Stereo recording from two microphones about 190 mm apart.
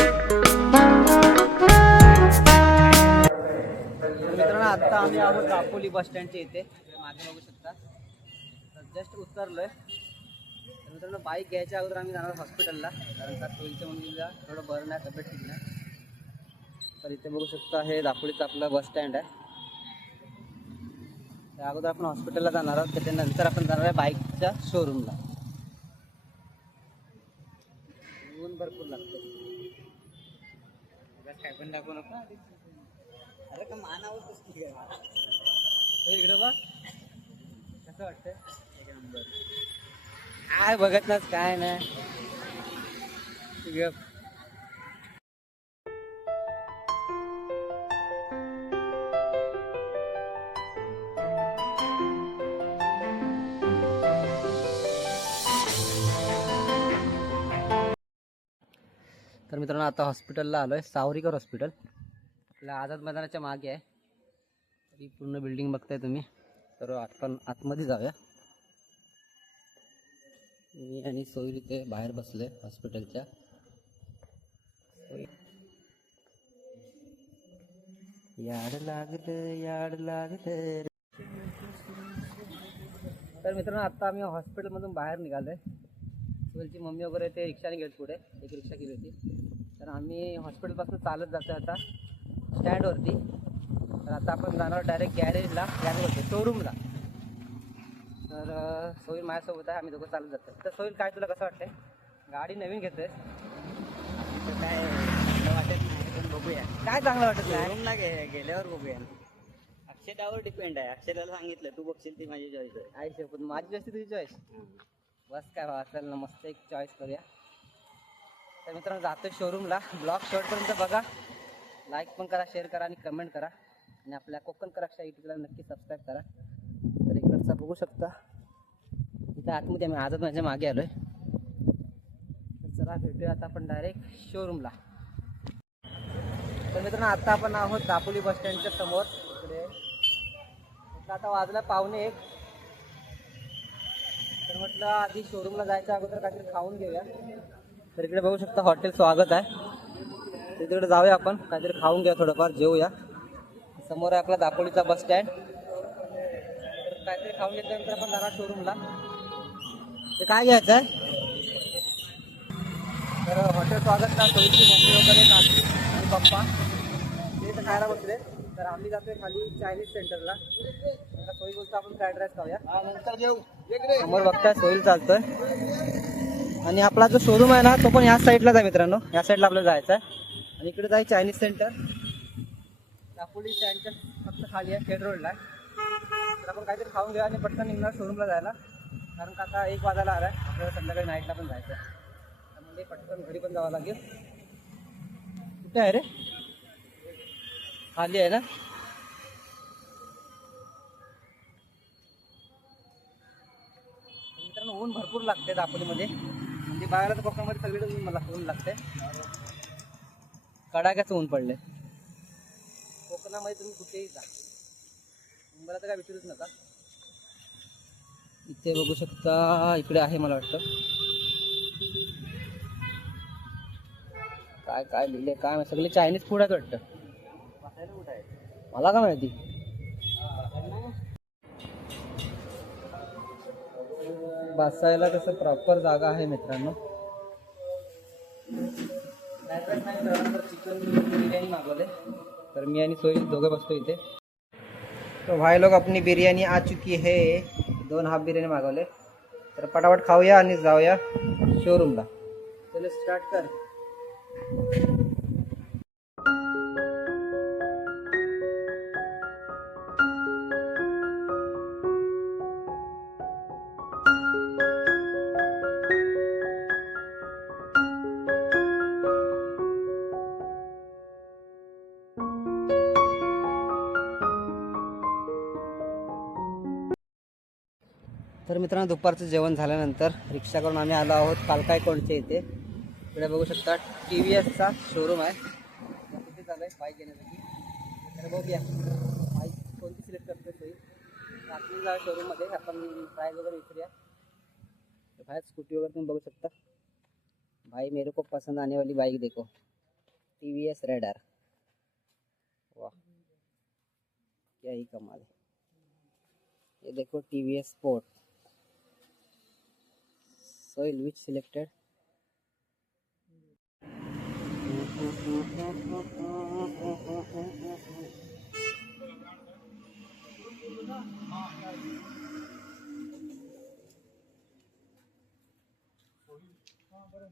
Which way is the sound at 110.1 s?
25° right (ahead or behind).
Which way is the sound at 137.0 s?
Centre (ahead or behind).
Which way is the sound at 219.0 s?
30° left (ahead or behind).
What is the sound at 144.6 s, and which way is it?
A man's voice, centre (ahead or behind).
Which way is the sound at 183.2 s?
Centre (ahead or behind).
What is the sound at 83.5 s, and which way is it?
Mantra, 5° left (ahead or behind).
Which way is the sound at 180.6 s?
20° left (ahead or behind).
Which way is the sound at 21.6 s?
10° left (ahead or behind).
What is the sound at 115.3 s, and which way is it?
Speech, centre (ahead or behind).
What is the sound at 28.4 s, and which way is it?
Speech, 10° right (ahead or behind).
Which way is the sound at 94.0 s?
10° left (ahead or behind).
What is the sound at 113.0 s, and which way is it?
Speech, 5° right (ahead or behind).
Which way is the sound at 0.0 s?
Centre (ahead or behind).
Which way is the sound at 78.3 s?
5° left (ahead or behind).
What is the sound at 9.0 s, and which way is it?
Speech, centre (ahead or behind).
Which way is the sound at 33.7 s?
20° right (ahead or behind).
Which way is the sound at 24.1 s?
5° right (ahead or behind).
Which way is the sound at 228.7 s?
10° left (ahead or behind).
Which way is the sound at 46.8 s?
Centre (ahead or behind).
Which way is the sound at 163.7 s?
10° right (ahead or behind).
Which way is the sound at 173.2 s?
55° left (ahead or behind).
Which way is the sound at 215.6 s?
Centre (ahead or behind).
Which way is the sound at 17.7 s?
10° left (ahead or behind).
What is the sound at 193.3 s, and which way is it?
Speech, 5° right (ahead or behind).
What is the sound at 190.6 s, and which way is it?
Speech, 10° left (ahead or behind).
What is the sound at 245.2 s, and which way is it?
A man's voice, centre (ahead or behind).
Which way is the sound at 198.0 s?
5° left (ahead or behind).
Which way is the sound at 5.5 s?
Centre (ahead or behind).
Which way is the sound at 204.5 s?
Centre (ahead or behind).